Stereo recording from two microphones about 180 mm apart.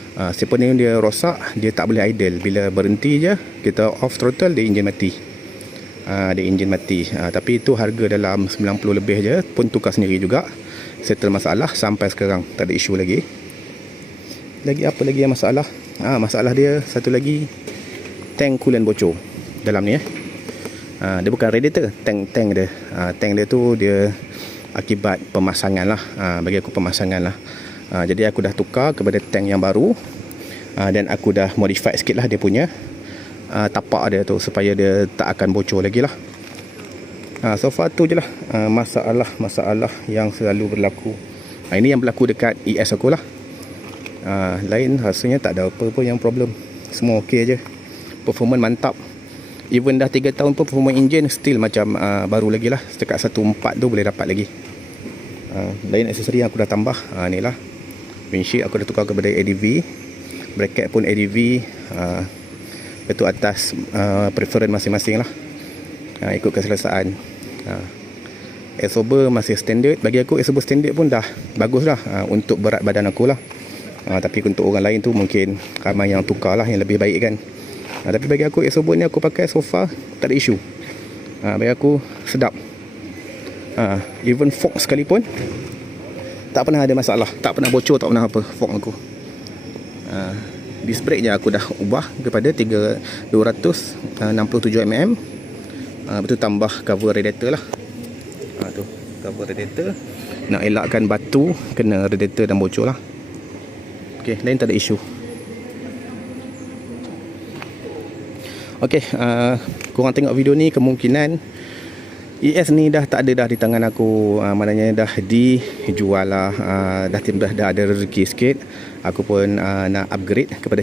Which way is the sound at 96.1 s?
5° left (ahead or behind).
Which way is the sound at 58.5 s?
5° left (ahead or behind).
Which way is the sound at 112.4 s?
Centre (ahead or behind).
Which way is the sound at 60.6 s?
10° left (ahead or behind).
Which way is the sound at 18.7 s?
10° left (ahead or behind).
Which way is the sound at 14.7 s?
20° left (ahead or behind).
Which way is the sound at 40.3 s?
15° left (ahead or behind).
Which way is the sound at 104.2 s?
5° left (ahead or behind).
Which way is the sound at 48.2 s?
Centre (ahead or behind).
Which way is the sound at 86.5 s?
15° left (ahead or behind).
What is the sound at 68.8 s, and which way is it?
Speech, 10° left (ahead or behind).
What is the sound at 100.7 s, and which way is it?
Speech, centre (ahead or behind).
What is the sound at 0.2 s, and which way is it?
Speech, 10° left (ahead or behind).